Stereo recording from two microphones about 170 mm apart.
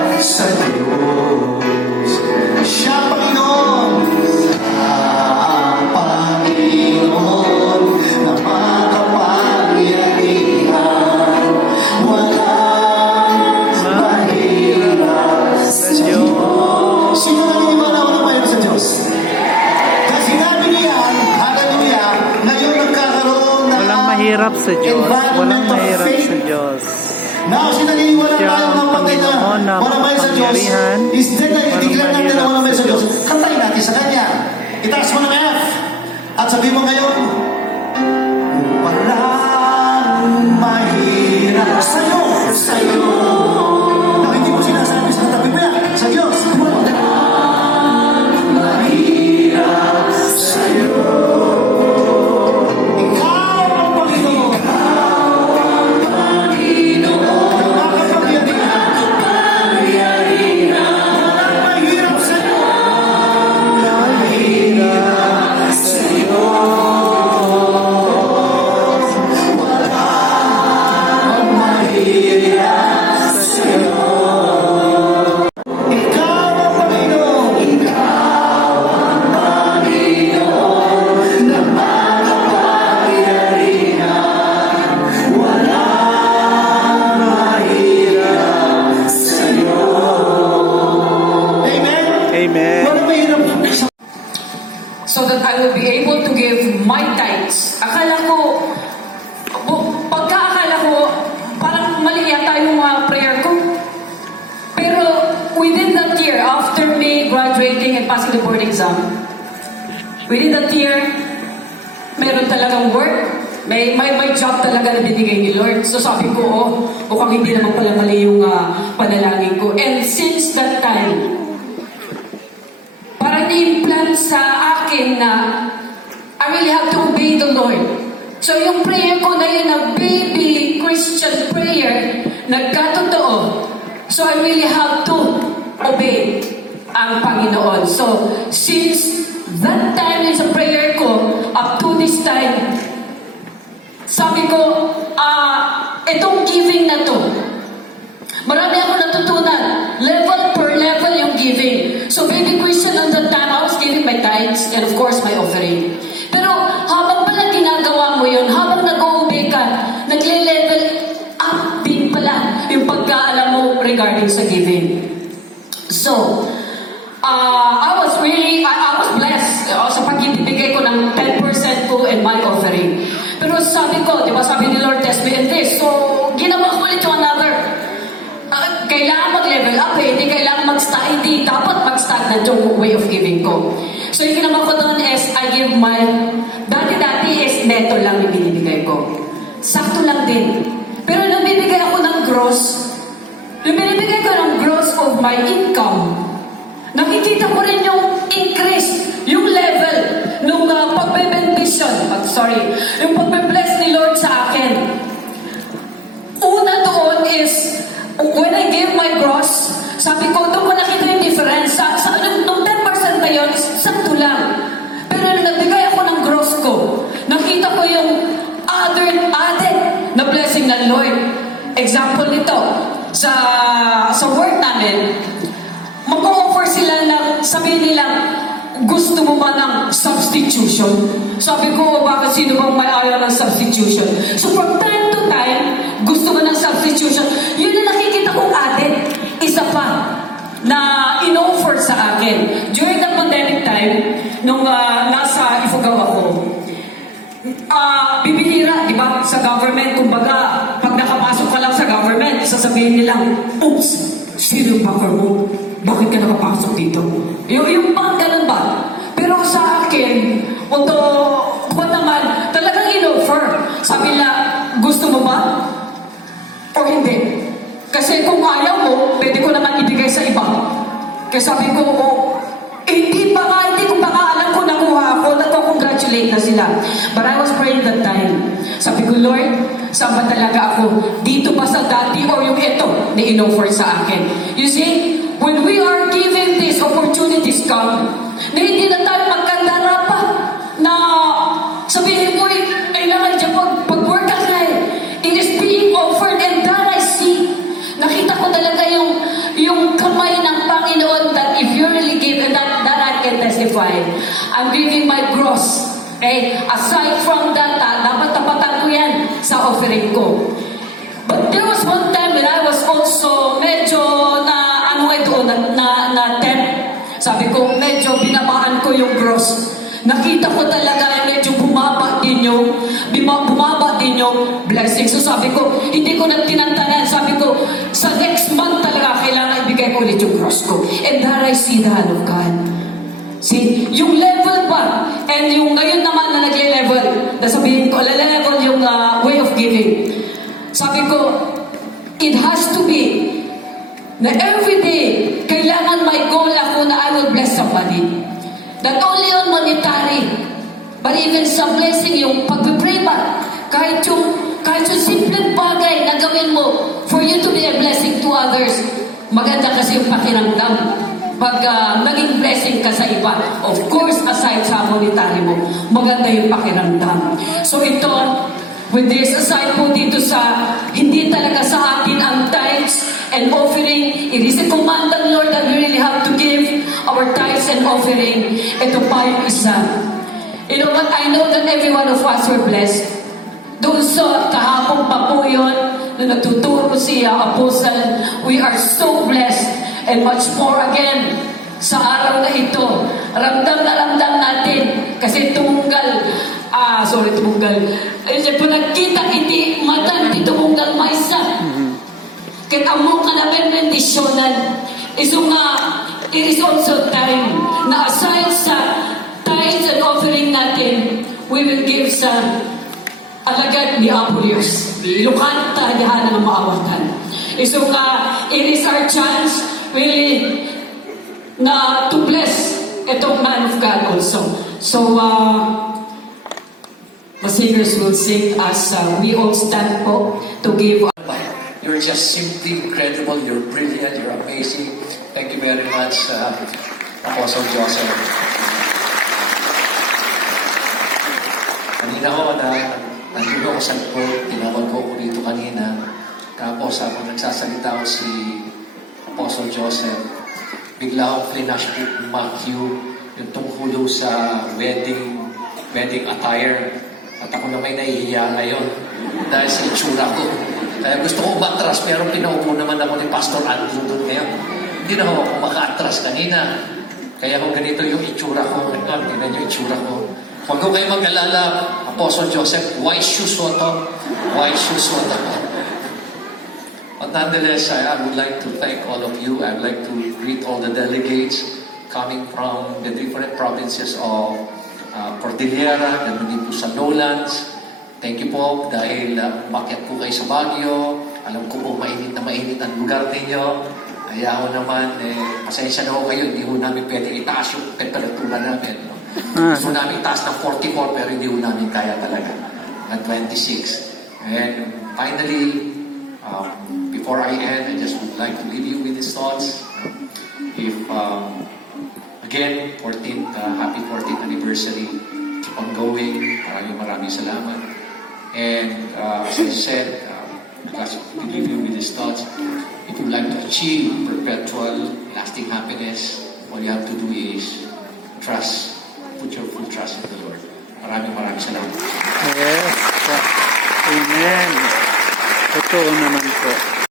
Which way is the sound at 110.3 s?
15° left (ahead or behind).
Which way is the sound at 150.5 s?
25° left (ahead or behind).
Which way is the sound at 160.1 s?
20° left (ahead or behind).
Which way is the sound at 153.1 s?
20° left (ahead or behind).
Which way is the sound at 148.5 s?
25° left (ahead or behind).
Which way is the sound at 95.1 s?
25° left (ahead or behind).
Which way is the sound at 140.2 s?
20° left (ahead or behind).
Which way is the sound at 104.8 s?
25° left (ahead or behind).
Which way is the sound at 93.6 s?
40° left (ahead or behind).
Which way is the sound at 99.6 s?
20° left (ahead or behind).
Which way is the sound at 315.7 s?
25° left (ahead or behind).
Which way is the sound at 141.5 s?
25° left (ahead or behind).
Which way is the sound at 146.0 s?
25° left (ahead or behind).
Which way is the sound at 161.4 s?
20° left (ahead or behind).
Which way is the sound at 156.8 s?
20° left (ahead or behind).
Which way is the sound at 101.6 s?
25° left (ahead or behind).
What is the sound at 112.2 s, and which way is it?
A woman's voice, 20° left (ahead or behind).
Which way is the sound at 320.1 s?
20° left (ahead or behind).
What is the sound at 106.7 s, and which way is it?
A woman's voice, 25° left (ahead or behind).